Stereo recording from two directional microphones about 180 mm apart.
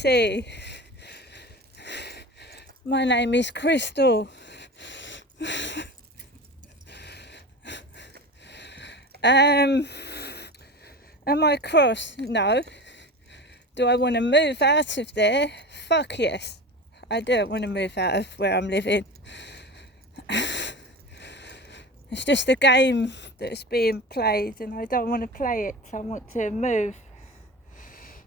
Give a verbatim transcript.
Say, my name is Crystal. um, am I cross? No. Do I want to move out of there? Fuck yes. I don't want to move out of where I'm living. It's just a game that's being played and I don't want to play it. I want to move.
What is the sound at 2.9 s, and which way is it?
Speech, 80° left.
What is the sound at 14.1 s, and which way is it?
Speech, 80° left.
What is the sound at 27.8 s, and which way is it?
Snort, 50° left (ahead or behind).